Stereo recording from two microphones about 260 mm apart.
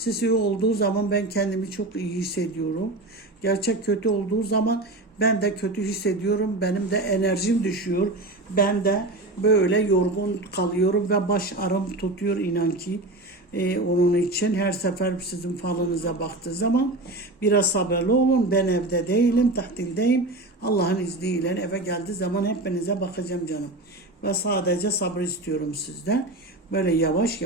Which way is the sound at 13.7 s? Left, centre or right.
Left.